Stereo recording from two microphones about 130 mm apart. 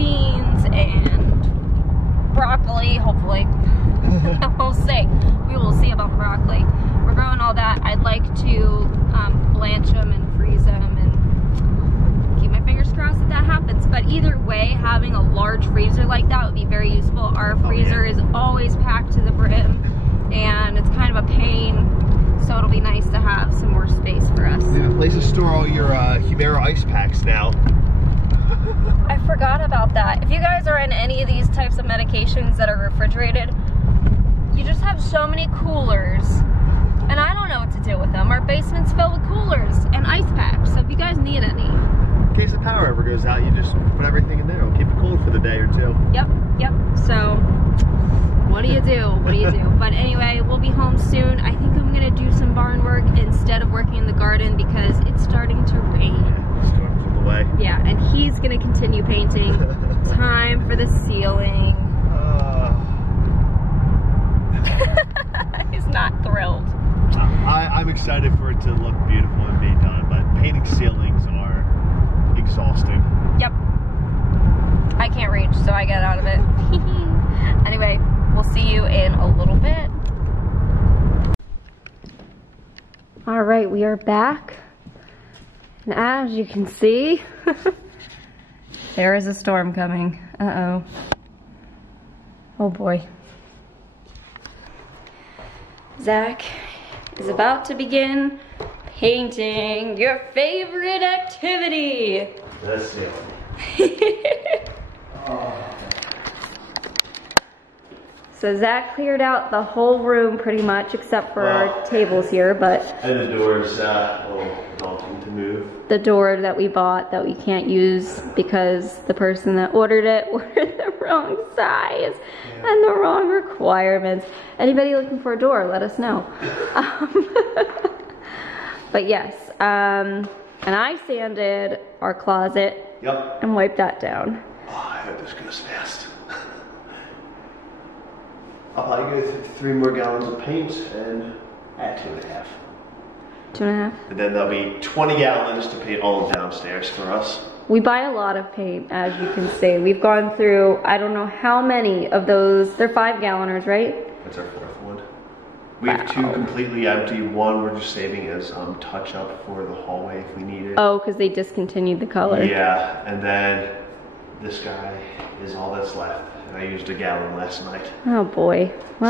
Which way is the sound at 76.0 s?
15° left (ahead or behind).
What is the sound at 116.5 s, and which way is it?
Speech, 20° right (ahead or behind).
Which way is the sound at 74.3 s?
15° left (ahead or behind).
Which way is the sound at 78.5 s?
10° left (ahead or behind).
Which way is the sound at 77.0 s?
15° left (ahead or behind).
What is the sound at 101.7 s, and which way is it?
A woman's voice, 10° left (ahead or behind).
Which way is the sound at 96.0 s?
5° right (ahead or behind).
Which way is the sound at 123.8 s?
10° left (ahead or behind).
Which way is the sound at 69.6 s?
15° left (ahead or behind).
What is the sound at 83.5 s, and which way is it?
Speech, 10° left (ahead or behind).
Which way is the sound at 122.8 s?
10° right (ahead or behind).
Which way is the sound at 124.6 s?
20° left (ahead or behind).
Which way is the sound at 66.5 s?
15° left (ahead or behind).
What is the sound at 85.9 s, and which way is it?
A woman's voice, 10° left (ahead or behind).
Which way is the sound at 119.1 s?
10° left (ahead or behind).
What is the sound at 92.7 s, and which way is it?
A woman's voice, 15° left (ahead or behind).